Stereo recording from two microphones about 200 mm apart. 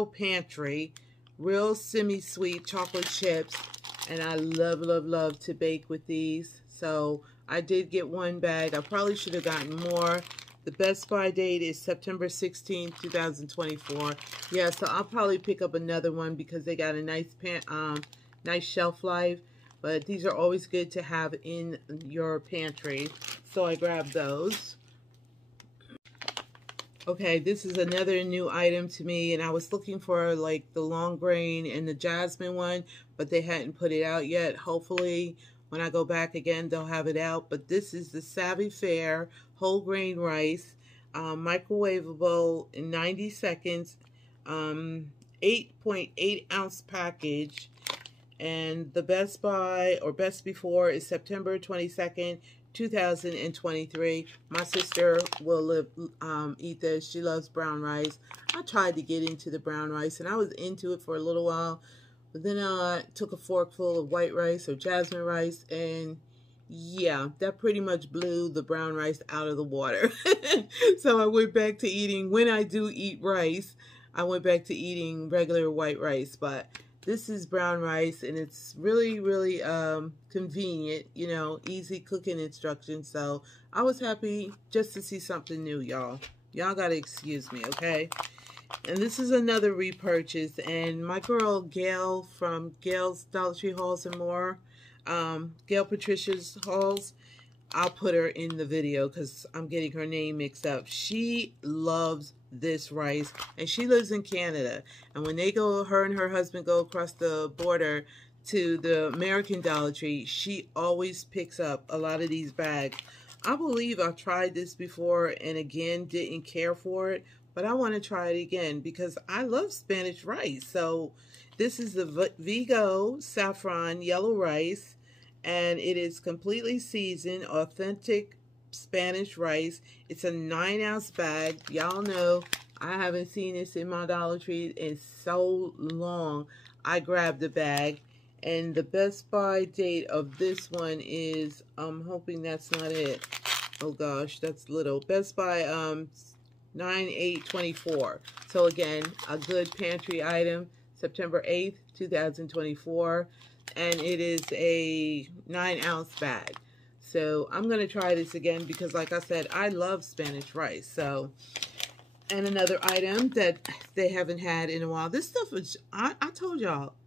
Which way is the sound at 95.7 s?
Centre (ahead or behind).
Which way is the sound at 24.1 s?
5° right (ahead or behind).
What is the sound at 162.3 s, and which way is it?
Speech, centre (ahead or behind).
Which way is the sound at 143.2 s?
Centre (ahead or behind).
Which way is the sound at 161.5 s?
35° left (ahead or behind).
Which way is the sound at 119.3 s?
Centre (ahead or behind).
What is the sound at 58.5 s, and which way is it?
Speech, centre (ahead or behind).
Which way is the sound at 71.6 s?
Centre (ahead or behind).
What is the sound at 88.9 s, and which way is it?
Speech, centre (ahead or behind).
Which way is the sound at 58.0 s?
20° right (ahead or behind).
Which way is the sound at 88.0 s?
10° left (ahead or behind).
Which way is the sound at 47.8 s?
Centre (ahead or behind).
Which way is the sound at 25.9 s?
5° right (ahead or behind).